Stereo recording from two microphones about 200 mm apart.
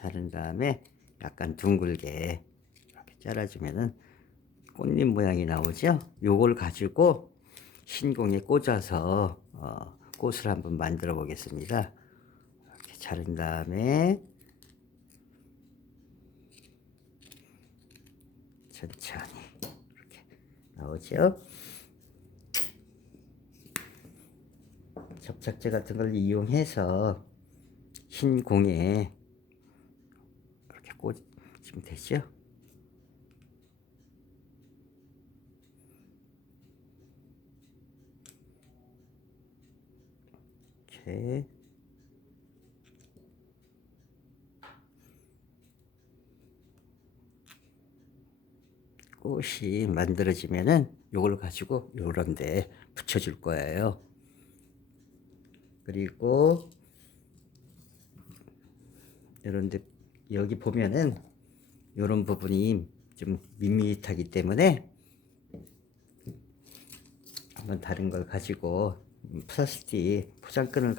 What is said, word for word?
자른 다음에 약간 둥글게 이렇게 잘라주면은 꽃잎 모양이 나오죠. 요걸 가지고 신공에 꽂아서 어, 꽃을 한번 만들어 보겠습니다. 이렇게 자른 다음에 천천히 이렇게 나오죠. 접착제 같은 걸 이용해서 흰 공에 이렇게 꽂으면 되죠. 이렇게 꽃이 만들어지면은 요걸 가지고 요런데 붙여줄 거예요. 그리고 요런데 여기 보면은 요런 부분이 좀 밋밋하기 때문에 한번 다른 걸 가지고 플라스틱 포장끈을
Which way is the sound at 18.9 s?
55° left (ahead or behind).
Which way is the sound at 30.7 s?
50° left (ahead or behind).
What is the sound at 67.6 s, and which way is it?
Speech, 55° left (ahead or behind).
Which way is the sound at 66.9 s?
5° left (ahead or behind).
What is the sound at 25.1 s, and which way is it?
Speech, 55° left (ahead or behind).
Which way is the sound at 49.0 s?
55° left (ahead or behind).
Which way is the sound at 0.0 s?
45° left (ahead or behind).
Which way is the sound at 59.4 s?
55° left (ahead or behind).